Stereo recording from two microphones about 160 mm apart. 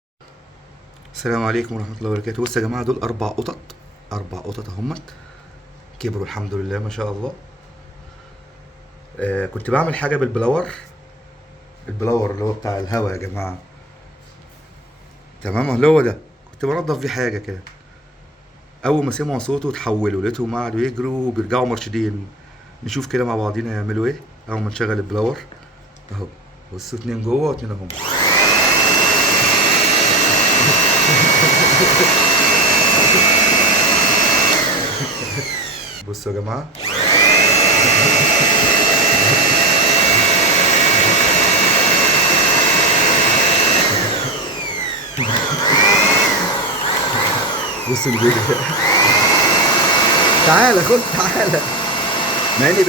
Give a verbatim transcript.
السلام عليكم ورحمة الله وبركاته. بصوا يا جماعة، دول أربع قطط أربع قطط اهمت، كبروا الحمد لله ما شاء الله. آه كنت بعمل حاجة بالبلاور البلاور اللي هو بتاع الهوا يا جماعة، تمام، اللي هو ده كنت بنضف فيه حاجة كده. أول ما سمعوا صوته اتحولوا، لقيتهم قعدوا يجروا وبيرجعوا مرشدين. نشوف كده مع بعضينا يعملوا ايه أول ما نشغل البلاور. أهو بصوا، اتنين جوه واتنين اهم. بصوا يا جماعة، بصوا اللي بيجي. تعالى خد تعالى، مع اني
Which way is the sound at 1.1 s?
Centre (ahead or behind).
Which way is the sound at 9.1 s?
10° left (ahead or behind).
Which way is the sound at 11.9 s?
20° left (ahead or behind).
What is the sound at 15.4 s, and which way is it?
Speech, 10° left (ahead or behind).